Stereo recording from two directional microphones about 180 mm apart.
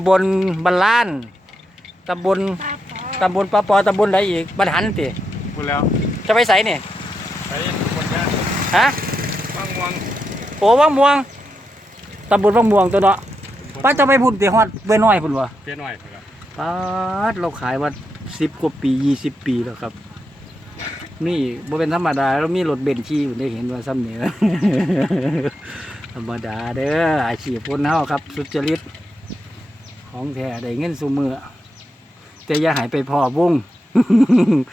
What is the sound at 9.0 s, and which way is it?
Vehicle, 55° right (ahead or behind).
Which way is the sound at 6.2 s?
Centre (ahead or behind).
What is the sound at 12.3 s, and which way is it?
Speech, 10° right (ahead or behind).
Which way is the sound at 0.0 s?
5° right (ahead or behind).